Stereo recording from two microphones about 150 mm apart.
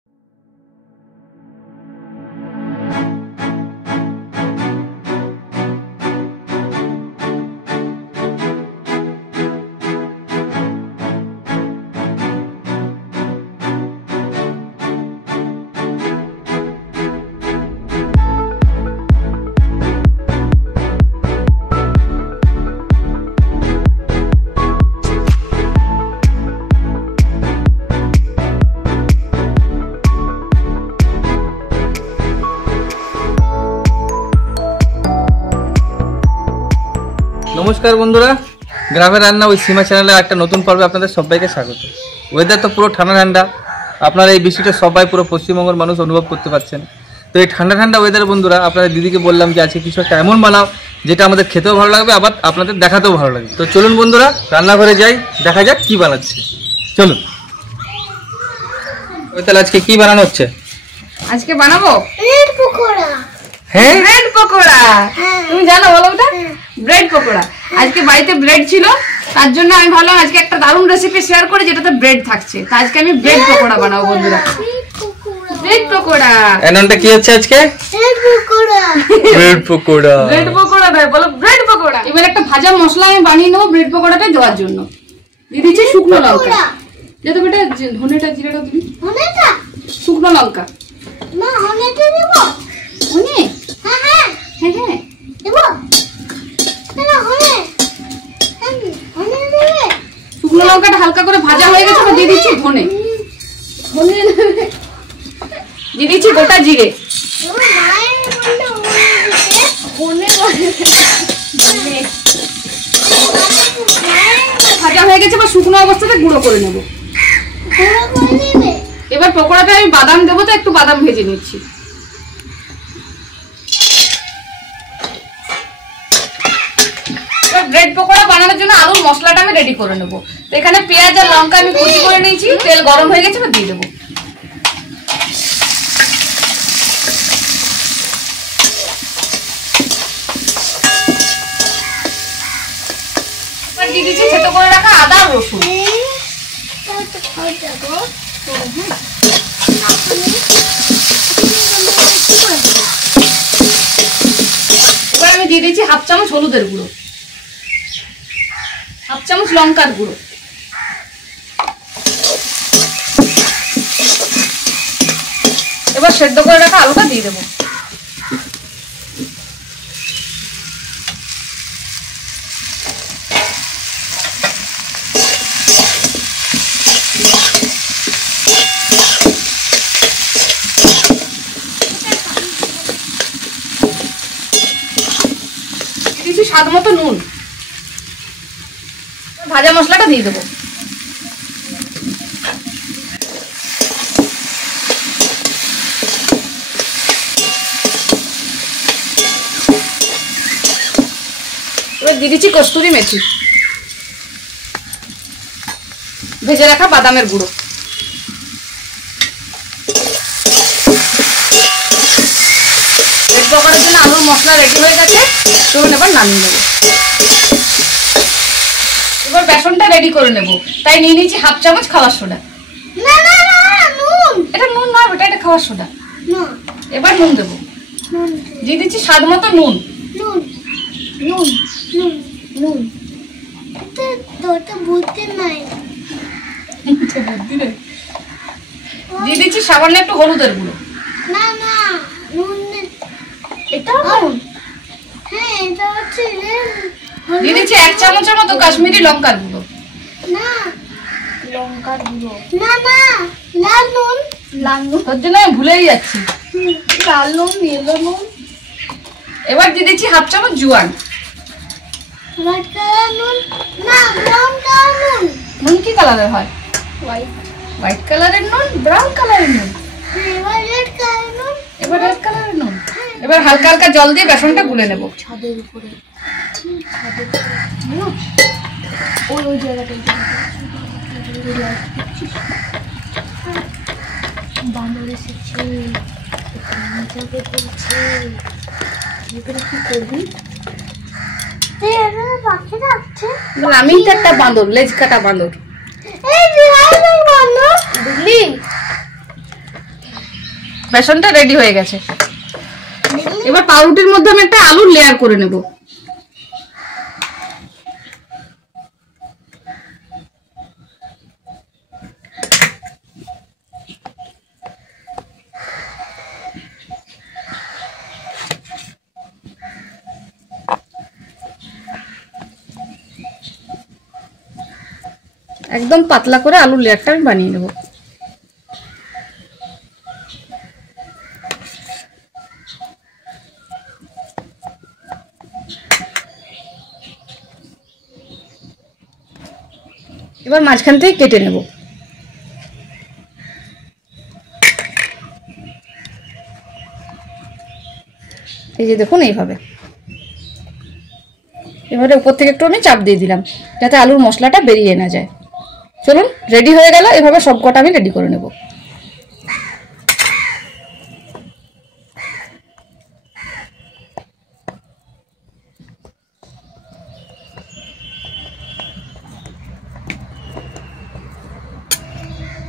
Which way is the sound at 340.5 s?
15° left (ahead or behind).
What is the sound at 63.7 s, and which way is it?
Speech, 10° left (ahead or behind).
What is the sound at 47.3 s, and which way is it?
A man's voice, 5° right (ahead or behind).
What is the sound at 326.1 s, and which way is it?
Speech, 20° left (ahead or behind).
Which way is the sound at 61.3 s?
15° left (ahead or behind).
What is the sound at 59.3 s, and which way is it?
A man's voice, 5° left (ahead or behind).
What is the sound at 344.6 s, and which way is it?
Coin, 90° left.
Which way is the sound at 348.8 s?
20° left (ahead or behind).